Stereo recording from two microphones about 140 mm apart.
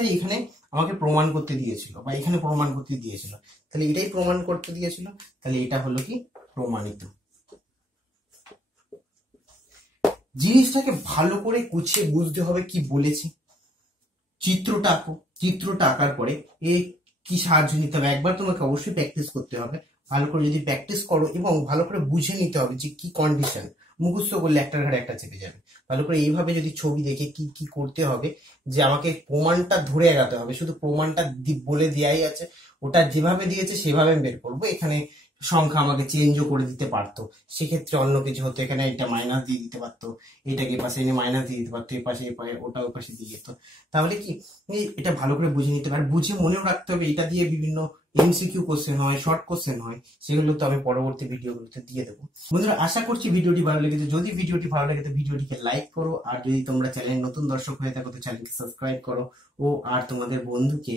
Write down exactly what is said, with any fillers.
এখানে আমাকে প্রমাণ করতে দিয়েছিল বা এখানে প্রমাণ করতে দিয়েছিল, তাহলে এটাই প্রমাণ করতে দিয়েছিল, তাহলে এটা হলো কি প্রমাণিত। জিনিসটাকে ভালো করে গুছিয়ে বুঝতে হবে কি বলেছে। চিত্রটা আঁকো, চিত্রটা আঁকার পরে এ কি সাহায্য নিতে হবে একবার তোমাকে অবশ্যই প্র্যাকটিস করতে হবে। ভালো করে যদি প্র্যাকটিস করো এবং ভালো করে বুঝে নিতে হবে যে কি কন্ডিশন, মুখস্থ করলে একটার ঘাড়ে একটা চেপে যাবে। ভালো করে এইভাবে যদি ছবি দেখে কি কি করতে হবে, যে আমাকে প্রমাণটা ধরে এগাতে হবে, শুধু প্রমাণটা বলে দেওয়াই আছে, ওটা যেভাবে দিয়েছে সেভাবে বের করবো। এখানে সংখ্যা আমাকে চেঞ্জও করে দিতে পারতো, সেক্ষেত্রে অন্য কিছু হতো, এখানে এটা মাইনাস দিয়ে দিতে পারতো, এটাকে পাশে এনে মাইনাস দিয়ে দিতে পারতো, এ পাশে ওটা ও পাশে দিয়ে যেত। তাহলে কি এটা ভালো করে বুঝে নিতে পারে, বুঝে মনেও রাখতে হবে। এটা দিয়ে বিভিন্ন এমসিকিউ কোশ্চেন হয়, শর্ট কোশ্চেন হয়, সেগুলো তো আমি পরবর্তী ভিডিওগুলোতে দিয়ে দেবো। বন্ধুরা আশা করছি ভিডিওটি ভালো লেগেছে। যদি ভিডিওটি ভালো লাগে তো ভিডিওটিকে লাইক করো, আর যদি তোমরা চ্যানেল নতুন দর্শক হয়ে থাকো তো চ্যানেলকে সাবস্ক্রাইব করো, ও আর তোমাদের বন্ধুকে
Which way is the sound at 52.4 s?
35° right (ahead or behind).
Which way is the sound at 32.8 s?
30° right (ahead or behind).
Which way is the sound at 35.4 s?
30° right (ahead or behind).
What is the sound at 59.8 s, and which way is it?
Speech, 35° right (ahead or behind).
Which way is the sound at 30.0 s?
30° right (ahead or behind).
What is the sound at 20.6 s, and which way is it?
Speech, 35° right (ahead or behind).